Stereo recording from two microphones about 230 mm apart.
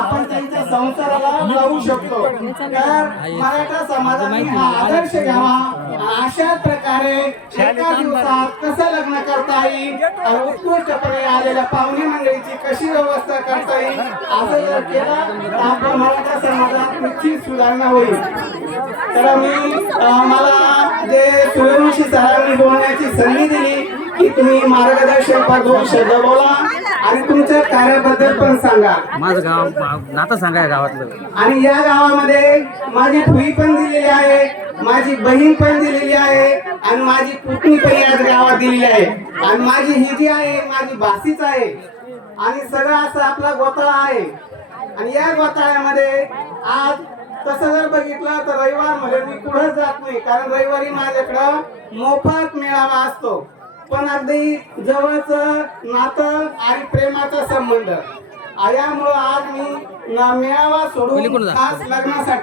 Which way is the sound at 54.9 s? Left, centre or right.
Centre.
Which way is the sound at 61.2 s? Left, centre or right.
Left.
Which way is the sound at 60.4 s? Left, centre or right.
Left.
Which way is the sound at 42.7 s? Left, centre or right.
Centre.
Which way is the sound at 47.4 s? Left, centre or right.
Centre.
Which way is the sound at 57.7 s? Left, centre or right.
Left.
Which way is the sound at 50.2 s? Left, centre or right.
Centre.